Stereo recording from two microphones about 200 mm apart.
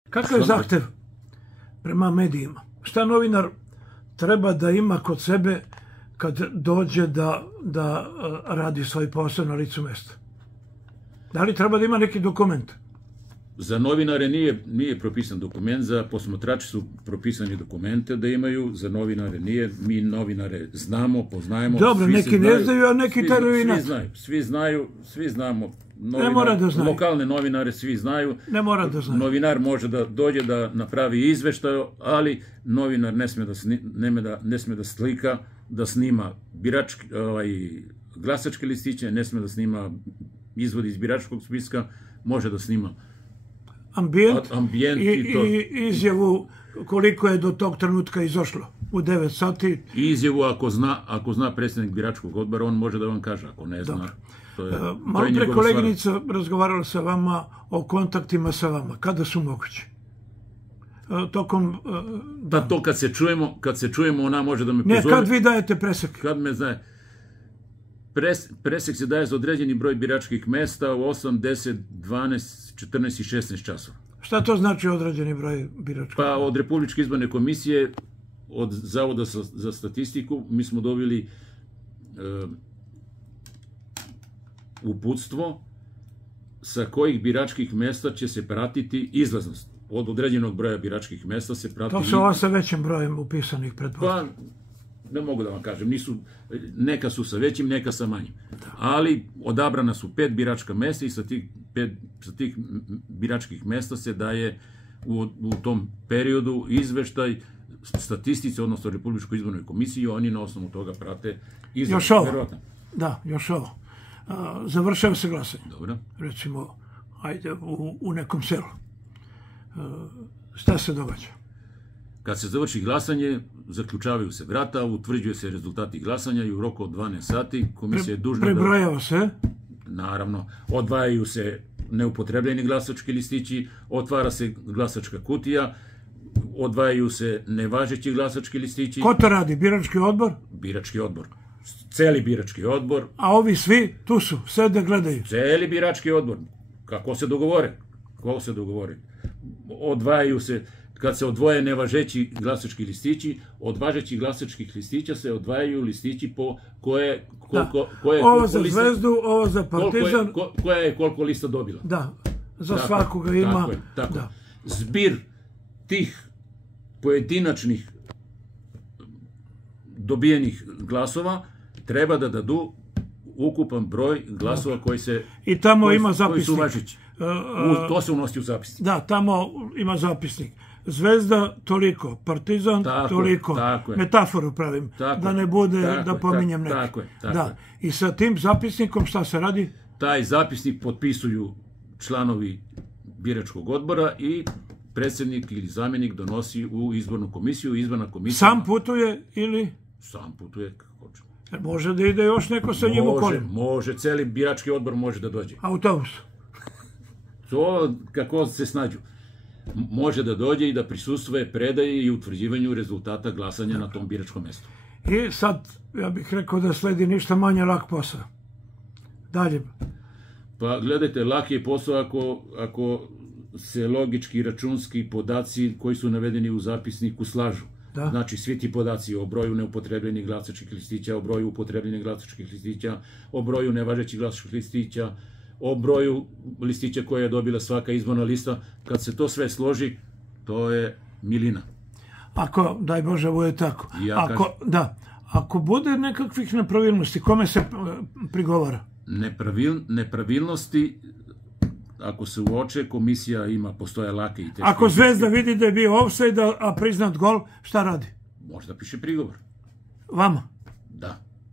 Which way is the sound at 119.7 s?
5° right (ahead or behind).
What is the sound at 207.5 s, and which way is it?
Speech, 5° right (ahead or behind).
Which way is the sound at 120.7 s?
5° right (ahead or behind).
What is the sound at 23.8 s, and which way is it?
Speech, centre (ahead or behind).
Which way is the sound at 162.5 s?
10° left (ahead or behind).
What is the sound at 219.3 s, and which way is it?
Speech, 10° left (ahead or behind).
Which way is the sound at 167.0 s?
Centre (ahead or behind).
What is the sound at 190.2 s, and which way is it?
Speech, centre (ahead or behind).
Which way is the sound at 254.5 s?
15° right (ahead or behind).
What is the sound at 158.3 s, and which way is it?
A man's voice, 10° left (ahead or behind).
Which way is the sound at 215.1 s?
10° left (ahead or behind).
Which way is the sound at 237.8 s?
Centre (ahead or behind).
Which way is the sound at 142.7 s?
Centre (ahead or behind).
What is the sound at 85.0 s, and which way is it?
Speech, 5° right (ahead or behind).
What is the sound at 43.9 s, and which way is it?
Speech, 5° right (ahead or behind).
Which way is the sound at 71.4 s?
Centre (ahead or behind).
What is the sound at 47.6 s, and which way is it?
A man's voice, centre (ahead or behind).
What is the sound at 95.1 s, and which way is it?
A man's voice, 10° right (ahead or behind).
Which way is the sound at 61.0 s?
Centre (ahead or behind).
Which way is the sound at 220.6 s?
5° right (ahead or behind).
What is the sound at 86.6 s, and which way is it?
Speech, 5° right (ahead or behind).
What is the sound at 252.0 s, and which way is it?
Speech, centre (ahead or behind).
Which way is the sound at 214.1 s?
5° right (ahead or behind).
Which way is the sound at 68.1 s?
Centre (ahead or behind).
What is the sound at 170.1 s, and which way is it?
Speech, centre (ahead or behind).